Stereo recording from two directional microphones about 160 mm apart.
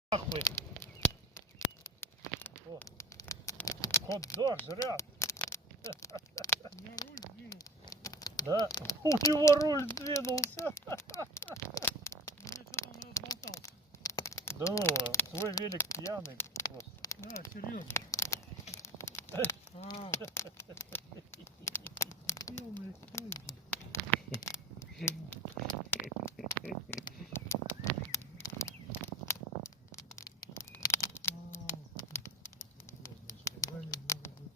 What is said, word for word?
Нахуй. О, хот-дог жрет. На руль сдвинулся. Да, у него руль сдвинулся. Я что-то он разболтался. Да, свой велик пьяный просто. Да, серьезно. А, пьяный стойки.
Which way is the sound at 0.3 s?
15° left (ahead or behind).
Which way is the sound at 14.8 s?
20° left (ahead or behind).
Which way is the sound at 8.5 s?
25° left (ahead or behind).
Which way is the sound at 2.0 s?
15° left (ahead or behind).